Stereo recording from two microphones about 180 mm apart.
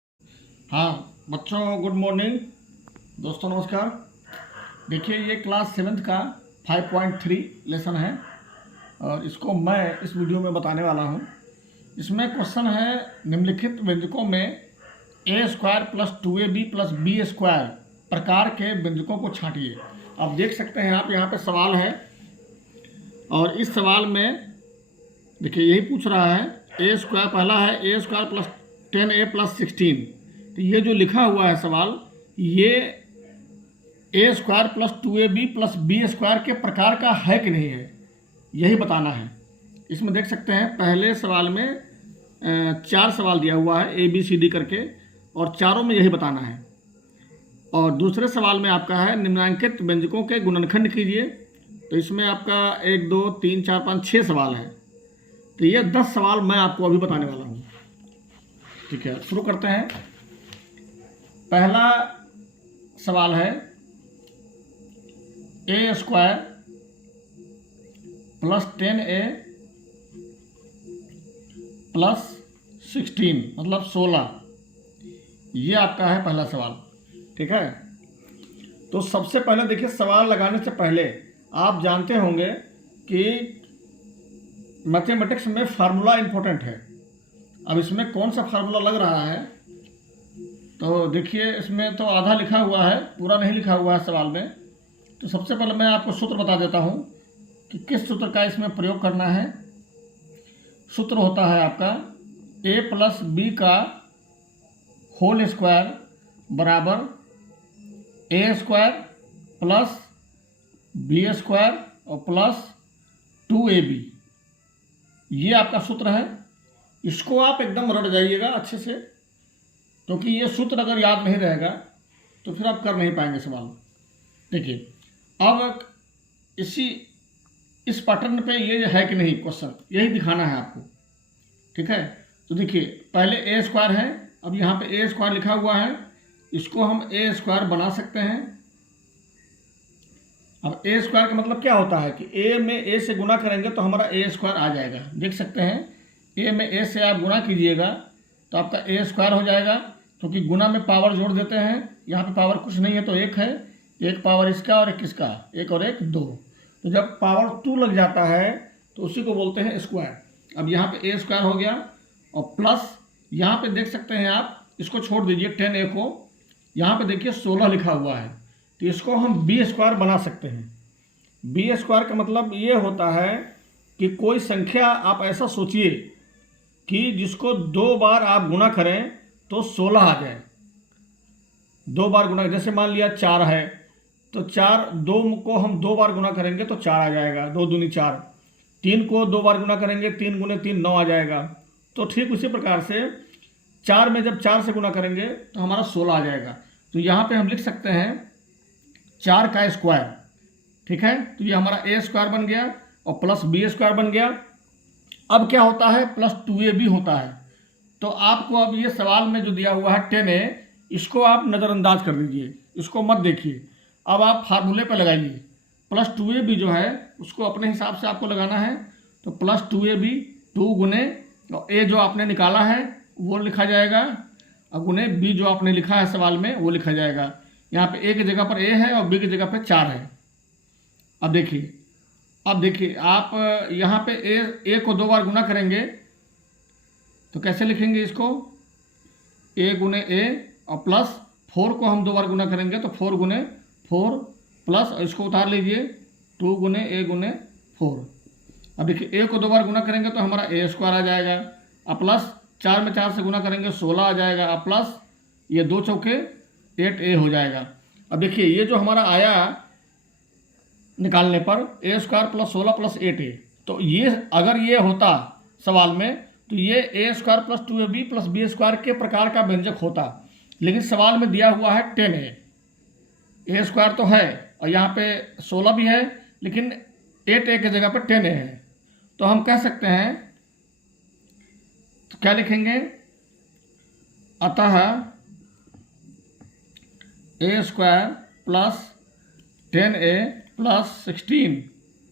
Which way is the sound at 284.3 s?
65° right (ahead or behind).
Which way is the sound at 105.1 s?
55° right (ahead or behind).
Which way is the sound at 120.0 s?
55° right (ahead or behind).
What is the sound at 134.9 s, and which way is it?
Speech, 60° right (ahead or behind).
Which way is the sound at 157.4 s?
60° right (ahead or behind).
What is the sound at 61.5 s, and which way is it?
Speech, 65° right (ahead or behind).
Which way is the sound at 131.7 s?
60° right (ahead or behind).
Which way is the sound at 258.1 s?
50° right (ahead or behind).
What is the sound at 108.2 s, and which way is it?
Speech, 60° right (ahead or behind).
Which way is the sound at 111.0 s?
60° right (ahead or behind).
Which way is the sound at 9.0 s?
65° right (ahead or behind).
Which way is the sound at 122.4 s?
40° right (ahead or behind).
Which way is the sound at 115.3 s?
60° right (ahead or behind).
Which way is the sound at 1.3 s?
50° right (ahead or behind).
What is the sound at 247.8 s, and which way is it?
Speech, 65° right (ahead or behind).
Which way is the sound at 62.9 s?
65° right (ahead or behind).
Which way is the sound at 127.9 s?
65° right (ahead or behind).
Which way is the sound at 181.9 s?
50° right (ahead or behind).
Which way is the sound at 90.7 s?
65° right (ahead or behind).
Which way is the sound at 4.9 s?
60° right (ahead or behind).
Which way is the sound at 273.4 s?
60° right (ahead or behind).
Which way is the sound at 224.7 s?
65° right (ahead or behind).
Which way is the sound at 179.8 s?
50° right (ahead or behind).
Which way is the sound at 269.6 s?
45° right (ahead or behind).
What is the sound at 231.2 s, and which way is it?
Speech, 65° right (ahead or behind).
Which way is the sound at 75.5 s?
70° right (ahead or behind).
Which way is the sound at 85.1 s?
45° right (ahead or behind).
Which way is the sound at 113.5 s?
55° right (ahead or behind).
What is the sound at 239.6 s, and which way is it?
Speech, 65° right (ahead or behind).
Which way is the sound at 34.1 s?
45° right (ahead or behind).